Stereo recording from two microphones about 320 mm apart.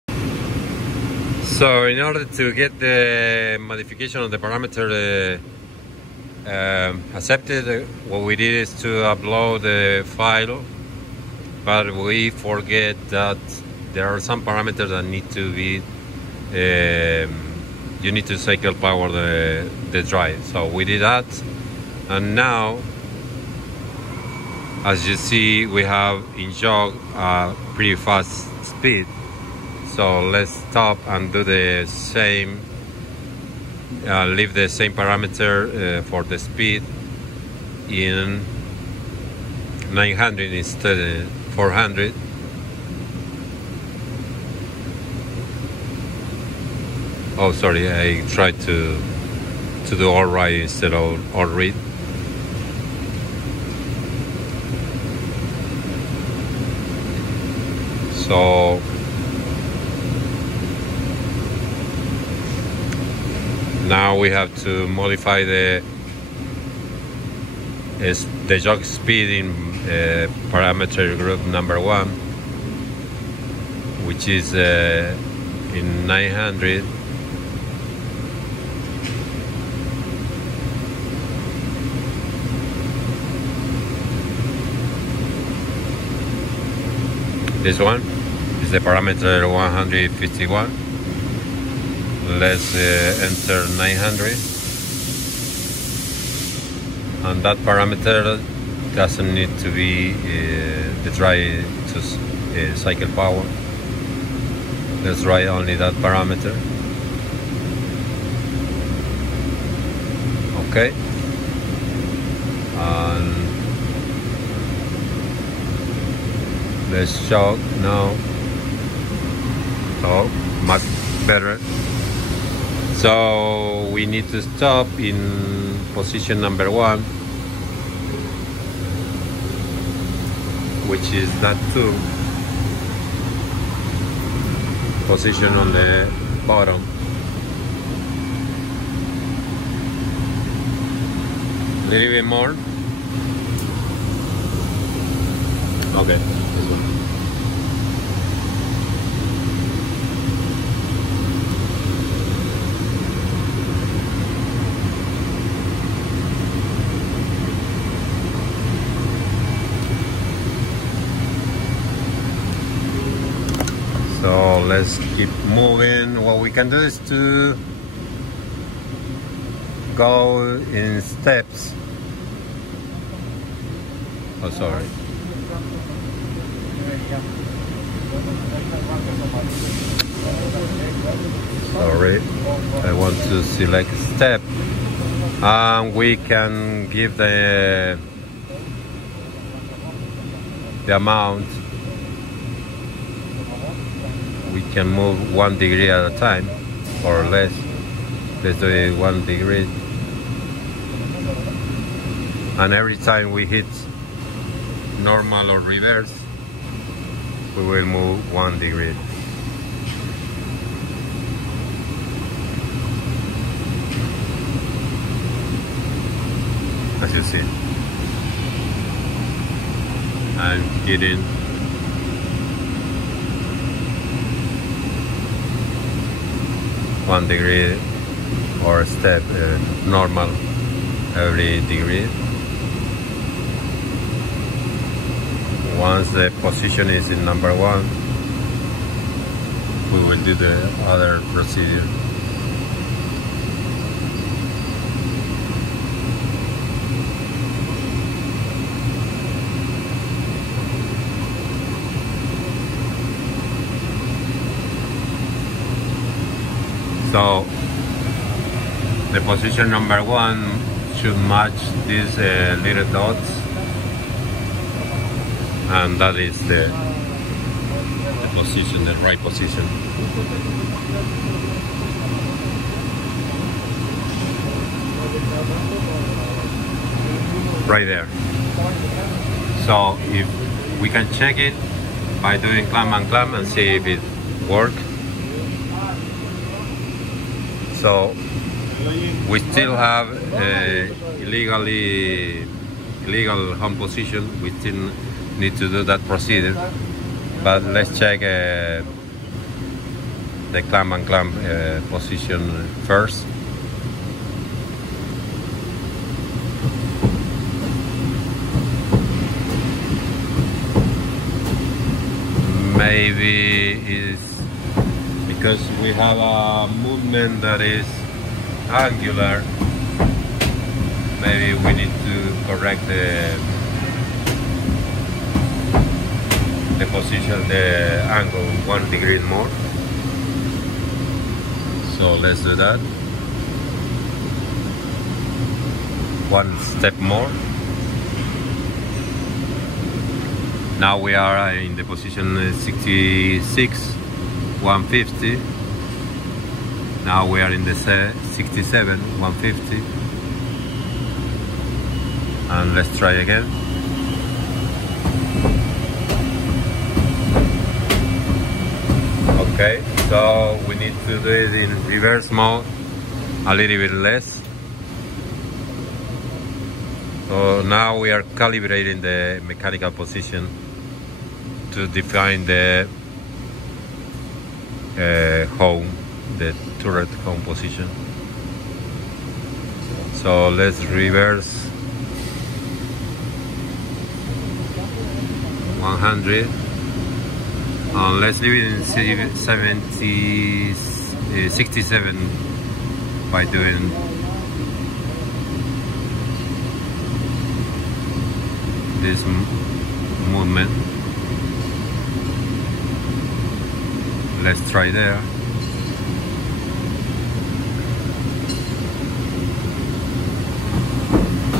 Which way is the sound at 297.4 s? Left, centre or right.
Centre.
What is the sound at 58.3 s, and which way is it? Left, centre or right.
Speech, centre.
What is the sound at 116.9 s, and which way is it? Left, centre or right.
Speech, centre.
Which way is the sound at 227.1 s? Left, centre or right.
Centre.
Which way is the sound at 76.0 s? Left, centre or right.
Centre.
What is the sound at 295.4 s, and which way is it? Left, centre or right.
Speech, centre.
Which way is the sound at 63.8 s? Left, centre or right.
Centre.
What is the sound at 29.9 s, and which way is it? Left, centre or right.
Speech, centre.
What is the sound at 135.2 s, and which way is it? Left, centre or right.
Speech, centre.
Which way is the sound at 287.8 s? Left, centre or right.
Centre.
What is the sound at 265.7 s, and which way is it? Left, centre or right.
Speech, centre.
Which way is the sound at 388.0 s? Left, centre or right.
Centre.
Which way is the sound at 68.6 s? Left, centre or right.
Centre.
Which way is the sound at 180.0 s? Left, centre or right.
Centre.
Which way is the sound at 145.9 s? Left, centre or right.
Centre.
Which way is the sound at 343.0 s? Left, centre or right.
Centre.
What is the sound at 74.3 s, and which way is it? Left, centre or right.
Speech, centre.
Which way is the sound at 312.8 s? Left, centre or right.
Centre.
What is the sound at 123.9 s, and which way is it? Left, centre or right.
Speech, centre.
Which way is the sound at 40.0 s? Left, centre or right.
Centre.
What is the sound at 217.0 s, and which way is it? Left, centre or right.
Speech, centre.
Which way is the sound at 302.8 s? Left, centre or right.
Centre.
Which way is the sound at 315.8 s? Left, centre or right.
Centre.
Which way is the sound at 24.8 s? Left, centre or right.
Centre.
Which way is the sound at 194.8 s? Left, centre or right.
Centre.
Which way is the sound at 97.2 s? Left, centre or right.
Centre.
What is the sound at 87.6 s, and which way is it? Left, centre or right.
Speech, centre.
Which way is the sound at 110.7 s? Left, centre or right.
Centre.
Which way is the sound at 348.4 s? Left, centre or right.
Centre.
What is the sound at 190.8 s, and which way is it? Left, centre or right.
Speech, centre.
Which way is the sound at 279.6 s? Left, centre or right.
Centre.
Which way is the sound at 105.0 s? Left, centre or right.
Centre.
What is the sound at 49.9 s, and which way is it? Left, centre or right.
Speech, centre.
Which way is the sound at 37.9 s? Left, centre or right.
Centre.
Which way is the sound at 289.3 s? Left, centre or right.
Centre.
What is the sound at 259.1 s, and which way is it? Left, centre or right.
Speech, centre.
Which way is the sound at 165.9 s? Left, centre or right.
Centre.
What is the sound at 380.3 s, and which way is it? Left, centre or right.
Speech, centre.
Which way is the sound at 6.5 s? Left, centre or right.
Centre.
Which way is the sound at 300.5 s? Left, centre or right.
Centre.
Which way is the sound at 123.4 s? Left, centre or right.
Right.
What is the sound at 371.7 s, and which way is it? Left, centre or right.
Speech, centre.